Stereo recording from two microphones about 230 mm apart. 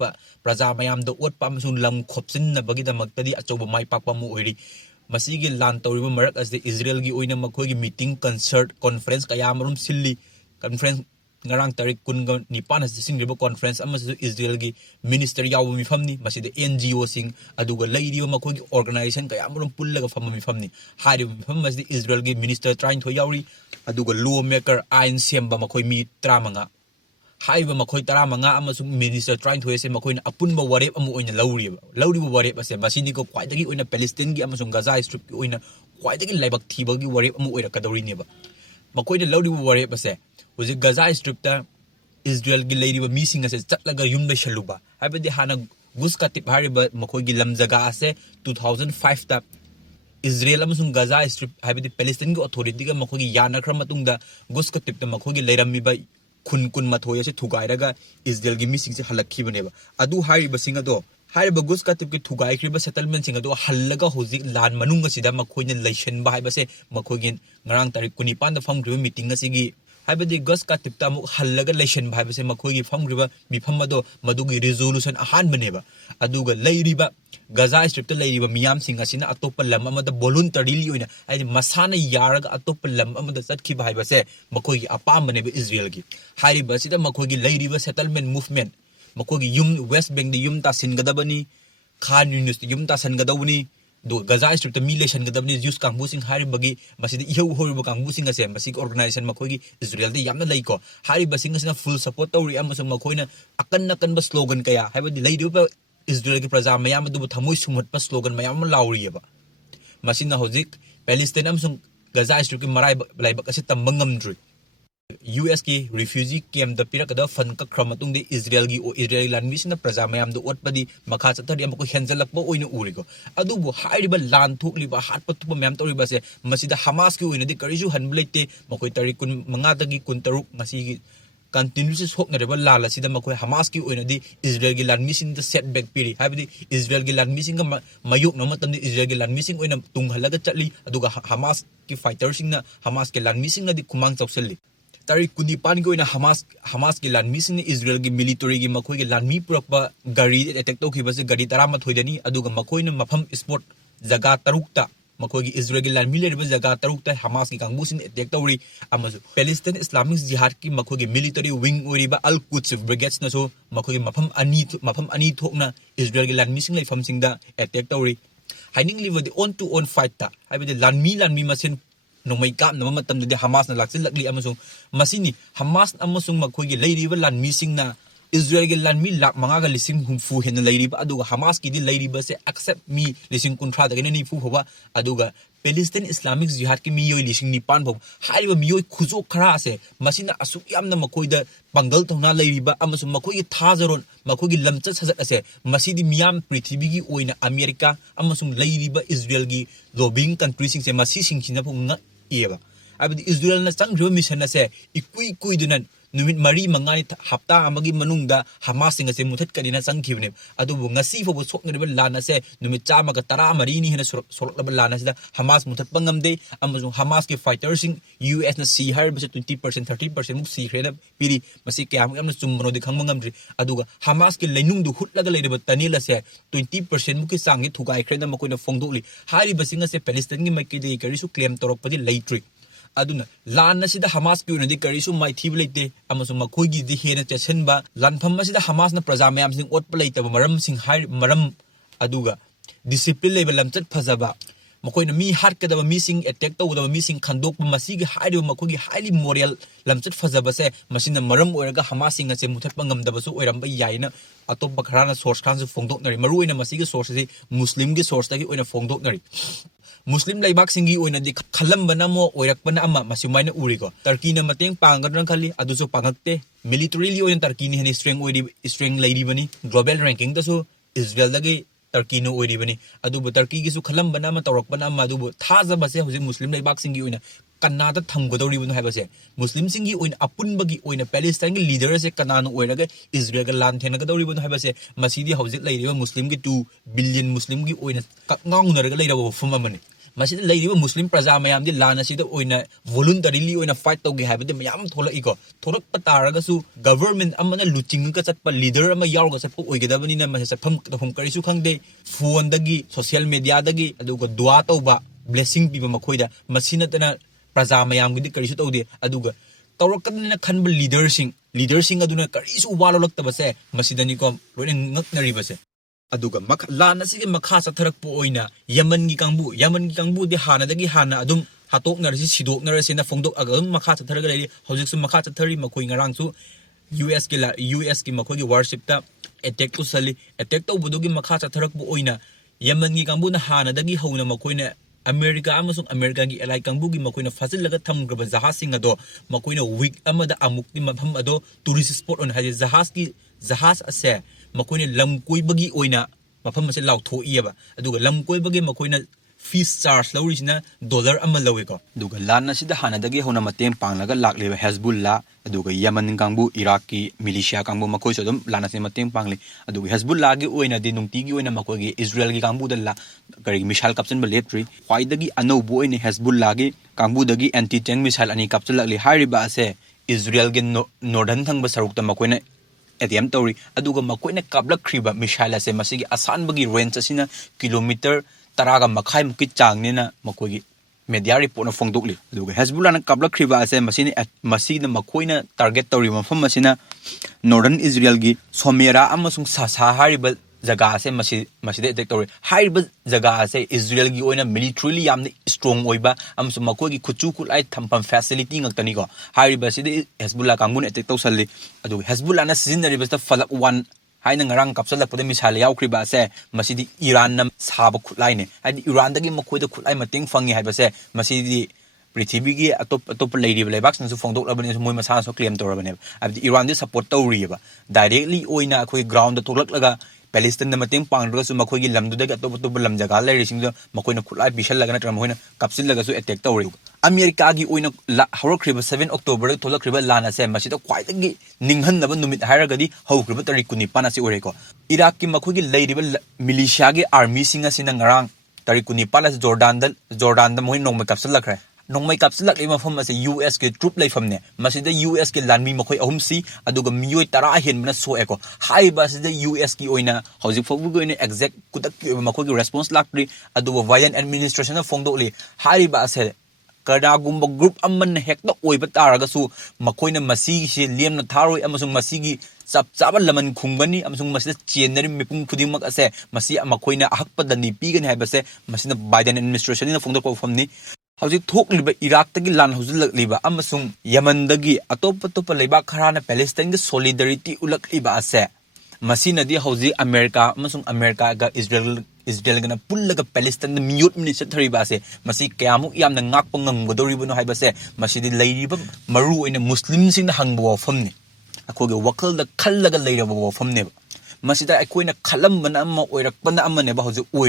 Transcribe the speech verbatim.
प्रजा मयाम दो ओट पाम सुन लम खोपसिन न बगी द मक्तदी अचोब माई पाकपा मु ओइरी मसीगी लान तौरिबा मरक अस इजराइल की ओइना मखोगी मीटिंग कंसर्ट कॉन्फ्रेंस कया मरुम सिल्ली conference ngarang tarik kun nipan as singriba conference ama su Israel gi minister yaw mi famni masida N G O sing aduga leiri ma ko gi organization ka yamrum pullaga fam mi famni hari mi fam masida Israel gi minister trying to yauri aduga lawmaker ain semba ma khoi mi tramanga haiba ma khoi taramanga ama su minister trying to ese ma khoi na apunba warep amu oina lauri lauri ba warep ase masini ko kwai dagi oina Palestine gi ama su Gaza strip gi oina kwai dagi laibak thiba gi warep amu oira kadori ne ba ma khoi na lauri ba warep ase उसे गजा strip ता Israel की लेरी मीसिंग असे चटलगा yum शलुबा हाबदि हाना गुस का tip हारिबा मखोय गी lump जगा असे two thousand five ता इजराइल अमसुंग गजा स्ट्रिप हाबदि पैलेस्टाइन की अथॉरिटी का मखोय गी यानाख्र मतुंगदा गुस का टिप ता मखोय गी लेरमिबा खुन खुन मथोय असे थुगाइरगा इजराइल की मीसिंग से हलखिबनेबा अदु हारिबा सिंग दो हारिबा गुस का टिप की थुगाइख्रिबा सेटलमेंट सिंग दो हल्लगा होजि लान मनुंग सिदा मखोय ने लेशन बा हाइबसे मखोय गी ngarang tarik kunipan da famgriba meeting asigi हाइबदि गस का टिप्ता मु हल्लगा लेशन भाइबसे मखोगी फमग्रिबा मिफमदो मदुगी रिजोल्यूशन अहान बनेबा अदुगा लेरिबा गजा स्ट्रिप लेरिबा मियाम सिंग असिना अतोप लम अमद वॉलंटरीली ओइना हाइदि मसाना यारगा अतोप लम अमद चटखि भाइबसे मखोगी अपाम बनेबा इजराइल की हाइरिबा सिदा मखोगी लेरिबा settlement movement मखोगी yum West Bank दि युम ता सिनगदबनी खान यूनिस युम ता सनगदबनी दो गजा स्ट्रिप मी लेशन गदबनी ज्यूस कांगबु सिंग हारिबगी मसिदि इहौ होरिबा कांगबु सिंग असे मसिक ऑर्गेनाइजेशन मखोगी इजराइल दि यामना लैको हारिबा सिंग असिना फुल सपोर्ट तौरी अमसो मखोइना अकन नकन ब स्लोगन कया हाइबदि लैदिबा इजराइल की प्रजा मयाम दु थमोय सुमत प स्लोगन मयाम लाउरियबा मसिना होजिक पैलेस्टाइन अमसो गजा स्ट्रिप की मराय लाइबक असे तंबंगमद्रि U S की रिफ्यूजी कैंप द पिरकदा फन का क्रमतुंग दे इजराइल की ओ इजराइल लानमिसना प्रजा मयाम दो ओटपदी मखा चतरी अमको हेंजलकबो ओइना उरिगो अदुबो हाइरिबा लान थोकलिबा हाटप थुप मयाम तौरिबा से मसिदा हमास की ओइना दि करिजु हनबलेते मखोय तारीख कुन मंगा दगी कुन तरुक ngasi की कंटिन्यूसली सोकनरेबा लाल असिदा मखोय हमास की ओइना दि इजराइल की लानमिसिन द सेटबैक पिरि हाइबदि इजराइल की लानमिसिन का मयुक नमतम इजराइल की लानमिसिन ओइना तुंगहलगा चटली अदुगा हमास की फाइटरसिंगना हमास के लानमिसिन दि कुमांग चौसली तारीख कुनिपान को हमास हमास की लानमी सिंह इजराइल की मिलिटरी की मखोय की लानमी पुरप गाड़ी अटैक तौखिबसे गाड़ी तरामथोयदनी अदुगा मखोय न मफम स्पॉट जगह तरुकता मखोय की इजराइल की लानमी लेरिबा जगह तरुकता हमास की कांगबु सिंह अटैक तौरी अमसु पैलेस्टाइन इस्लामिक जिहाद की मखोय की मिलिटरी विंग ओरिबा अल कुद्स ब्रिगेड्स नसो मखोय की मफम अनी मफम अनी थोकना इजराइल की लानमी Singh लेफम सिंगदा attack तौरी हाइनिंग लिबदि on to on fight ता हाइबदि लानमी लानमी मसेन नोमै काम नम मतम दे हमास ना लाक्सिल लकली अमसुंग मसिनी हमास अमसुंग मखोगी लेरिबा लानमी सिंगना इजराइल के लानमी लाख मंगा गा लिसिंग हुमफु हेन लेरिबा अदुगा हमास की दि लेरिबा से एक्सेप्ट मी लिसिंग कुंथ्रा दगे नि फु होबा अदुगा पैलेस्टाइन इस्लामिक जिहाद की मियोय लिसिंग निपान भो हारिबा मियोय खुजो खरा से मसिना असुक यामना मखोयदा पंगल तोना लेरिबा अमसुंग मखोगी थाजरोन मखोगी लमचत सजत असे मसिदि मियाम पृथ्वी की ओइना अमेरिका अमसुंग लेरिबा इजराइल की लोबिंग कंट्री सिंग से मसि सिंग सिना फुंगा एबा अबदि इजराइल ना चंग्रो मिशन असे इकुई कुइदुना नुमित मरी मंगानी हप्ता अमगी मनुंगदा हमास सिंग से मुथत करिना चंगखिबने अदुबु ngasi फोबो सोकनरेबा लान असे नुमित चामा का तरा मरी नि हेना सोरकलबा लान असे हमास मुथत पंगमदे अमजु हमास के फाइटर सिंग U S ना सी हर बसे twenty percent thirty percent मुक सी खरेना पिरि मसी क्याम यामना चुमनो दि खंगमंगमद्रि अदुगा हमास के लैनुंग दु हुटलगा लेरबा तनेल असे twenty percent मुक सांगे थुगाइ खरेना मकोइना फोंगदोकली हारि बसिंग असे पैलेस्टाइन की माइके दे करिसु क्लेम तोरकपदि लैट्रि अदुना लान असिदा हमास की उनदि करिसु माइथिब लेते अमसु मखोगी दि हेना चेसनबा लानफम असिदा हमास ना प्रजा मयाम सिंग ओटप लेते मरम सिंग हाइ मरम अदुगा डिसिप्लिन लेवल लमचत फजबा मखोइना मी हाट कदबा मी सिंग अटैक तौदबा मी सिंग खंदोक मसीगी हाइदो मखोगी हाइली मोरल लमचत फजबा से मसिना मरम ओरगा हमास सिंग से मुथत पंगम दबसु ओरम याइना अतोप खराना सोर्स खान से फोंदोक नरि मरुइना मसीगी सोर्स से मुस्लिम की source तगी ओइना फोंदोक नरि Muslim leibak singi oina di khalambana mo oirakpana ama masumaina uriko Turkey na mateng pangadran khali aduso pangakte militarily oina Turkey ni hani strength oidi strength leidi bani global ranking tasu Israel dagi Turkey no oidi bani adubu Turkey gisu khalambana ma tawrakpana ama adubu thaza base hoje Muslim leibak singi oina kanada thamgodori bunu haibase Muslim singi oina apunbagi oina Palestine gi leader se kanano oiraga Israel ga lan thena gadori bunu haibase masidi hoje leiriba Muslim gi two billion Muslim gi oina kakngaunaraga leiraba fuma mani Masih leiriba Muslim praja mayam di lana sida oina voluntarily oina fight tawgi haibade mayam thola iko thorak pataraga su government amana luching ka chatpa leader ama yaw ga satpa oigedabani na masa pham thom karisu khangde phone dagi social media dagi aduga dua tawba blessing piba makhoida masina tana praja mayam gi karisu tawde aduga tawrakadna khanba leader sing leader sing aduna karisu walolakta base masidani ko loina ngaknari base aduga mak lana sige makha satharak po oina Yemen gi kangbu Yemen gi kangbu de hana dagi hana adum hatok narasi sidok narasi na fongdok agam makha satharaga lei hojik su makha sathari makoi ngarang su U S ki la U S ki makoi gi warship ta attack to sali attack to budugi makha satharak po oina Yemen gi kangbu na hana dagi hauna makoi na America amasung America gi alai kangbu gi makoi na fasil laga thamgraba jahaz sing ado makoi na week amada amukti mafam ado tourist spot on haje jahaz ki jahaz ase Makoina lam koi bagi oina mafam ase law tho iaba aduga lam koi bagi makoina fees charge lawrisina dollar ama lawiko aduga lana sida hana dagi hona mateng panglaga lakleba Hezbollah aduga Yemen kangbu Iraqi militia kangbu makoi so dum lana se mateng pangle aduga Hezbollah gi oina de nungti gi oina makoi gi Israel gi kangbu dalla kari missile caption ba letri khwai dagi anobu oine Hezbollah gi kangbu dagi anti tank missile ani capture lakli hariba ase Israel gi northern thangba sarukta makoina Attempt tori aduga makoina kabla kriba missile ase masigi asan bagi range asina kilometer taraga makhai muki changnena makoigi media report na fongdokli aduga Hezbollah na kabla kriba ase masini masina makoina target tori mafam masina northern Israel gi somera amasung sasa hariba jaga ase masi maside attack tori hariba jaga ase Israel gi oina militarily yamni strong oiba amsum makoigi khuchu kulai thampam facility ngaktani ko hariba side Hezbollah kangun attack tawsalli adu Hezbollah na season ribasta falak one haina ngarang kapsala pode misal yaw kriba ase masidi Iran nam saba khulai ne adi Iran dagi makoida khulai mating fangi haiba se masidi prithvi gi atop atop leiri lebak sansu fongdok labani moi masa so claim torabane abdi Iran di support tawriba directly oina khoi ground da tolak laga Palestine na mating pangraga su makhoi gi lamdu daga atop atop lam jaga leiri sing makoina khulai bishal laga na tram hoina kapsil laga su attack tawri America gi oina horokriba seven October tholakriba lana se masida khwai dagi ninghan naba numit hairaga di hokriba tari kuni panasi oreko Iraq ki makhoi gi leiriba militia gi army singa sina ngarang tari kuni palas Jordan dal Jordan da moi nongma kapsil lakre nongmai kapsil lak ima fam ase U S ke troop lai famne masida U S ke lanmi makhoi ahum si aduga miyoi tara hen bana so eko hai ba sida U S ki oina hoji fogu go ine exact kudak makhoi gi response lakri aduga Biden administration na fongdokli hai ba ase kada gumba group amman hekta oiba taraga su makoina masigi se lemna tharoi amasung masigi chap chaba laman khungbani amasung masida chenari mipung khudimak ase masi makoina ahakpa dani pigani haibase masina Biden administration na fongdok famni hauji thokliba Iraq tagi lan huzulakliba amasung Yemen dagi atop atop leiba kharana Palestine ga solidarity ulakliba ase masina di hauji America amasung America ga Israel Israel gana pullaga Palestine na miyot minute thariba ase masi kayamuk yamna ngakpa nganggodoribo no haibase masidi leiriba maru oina Muslim sing na hangbo famni akoge wakal da khallaga leirabo famne masida akoina khalam bana amma oirakpana amma ne ba hoju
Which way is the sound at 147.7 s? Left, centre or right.
Centre.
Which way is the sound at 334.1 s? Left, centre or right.
Left.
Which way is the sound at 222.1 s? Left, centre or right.
Left.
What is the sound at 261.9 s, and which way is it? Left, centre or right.
Speech, left.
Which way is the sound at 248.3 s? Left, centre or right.
Left.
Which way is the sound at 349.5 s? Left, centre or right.
Left.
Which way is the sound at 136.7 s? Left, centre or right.
Left.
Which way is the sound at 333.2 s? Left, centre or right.
Left.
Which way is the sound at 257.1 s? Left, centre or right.
Left.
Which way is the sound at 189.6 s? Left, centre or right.
Left.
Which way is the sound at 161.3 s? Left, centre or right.
Left.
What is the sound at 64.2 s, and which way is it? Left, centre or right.
Speech, left.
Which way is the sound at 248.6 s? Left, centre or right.
Left.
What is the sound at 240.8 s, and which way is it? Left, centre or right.
Speech, left.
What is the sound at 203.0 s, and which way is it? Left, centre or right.
A man's voice, centre.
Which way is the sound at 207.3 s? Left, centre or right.
Centre.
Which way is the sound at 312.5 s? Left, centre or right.
Centre.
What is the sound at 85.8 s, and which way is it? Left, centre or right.
A man's voice, centre.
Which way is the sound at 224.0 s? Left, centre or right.
Centre.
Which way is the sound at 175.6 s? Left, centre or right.
Left.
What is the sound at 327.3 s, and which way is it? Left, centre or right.
Speech, left.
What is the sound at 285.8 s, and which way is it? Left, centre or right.
Speech, left.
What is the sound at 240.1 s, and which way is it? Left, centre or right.
Speech, left.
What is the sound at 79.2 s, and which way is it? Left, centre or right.
Speech, left.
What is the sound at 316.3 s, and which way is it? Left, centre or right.
Speech, centre.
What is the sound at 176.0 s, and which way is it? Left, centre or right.
Speech, left.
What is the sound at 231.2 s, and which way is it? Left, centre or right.
Speech, left.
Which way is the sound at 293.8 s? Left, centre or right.
Centre.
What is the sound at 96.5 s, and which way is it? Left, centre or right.
Speech, left.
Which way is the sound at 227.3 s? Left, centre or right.
Left.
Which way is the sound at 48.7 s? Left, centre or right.
Left.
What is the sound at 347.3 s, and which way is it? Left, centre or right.
Speech, left.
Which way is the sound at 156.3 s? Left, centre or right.
Left.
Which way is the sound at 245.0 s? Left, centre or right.
Left.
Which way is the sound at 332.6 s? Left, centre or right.
Left.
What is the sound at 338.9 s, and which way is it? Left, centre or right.
Speech, left.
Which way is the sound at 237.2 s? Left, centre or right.
Left.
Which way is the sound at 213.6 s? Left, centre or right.
Left.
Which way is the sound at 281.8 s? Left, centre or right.
Centre.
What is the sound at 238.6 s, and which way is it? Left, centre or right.
Speech, left.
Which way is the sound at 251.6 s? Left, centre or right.
Centre.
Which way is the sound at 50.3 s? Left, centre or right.
Left.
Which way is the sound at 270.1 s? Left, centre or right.
Left.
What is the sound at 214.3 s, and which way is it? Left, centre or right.
Speech, left.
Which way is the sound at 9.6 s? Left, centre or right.
Left.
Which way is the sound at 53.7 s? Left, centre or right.
Left.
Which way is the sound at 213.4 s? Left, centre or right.
Left.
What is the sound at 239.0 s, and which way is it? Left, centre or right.
Speech, centre.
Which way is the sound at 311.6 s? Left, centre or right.
Left.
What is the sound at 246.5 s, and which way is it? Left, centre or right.
Speech, left.